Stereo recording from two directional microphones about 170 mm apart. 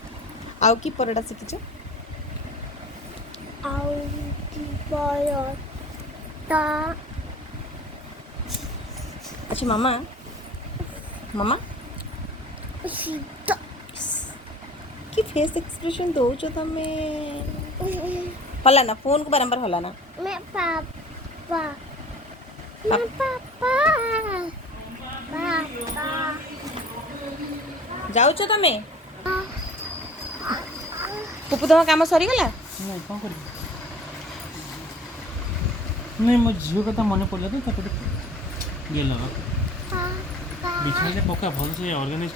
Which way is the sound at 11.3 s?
30° left (ahead or behind).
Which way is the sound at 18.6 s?
35° left (ahead or behind).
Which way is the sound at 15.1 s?
30° left (ahead or behind).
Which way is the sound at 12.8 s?
10° right (ahead or behind).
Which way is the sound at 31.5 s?
Centre (ahead or behind).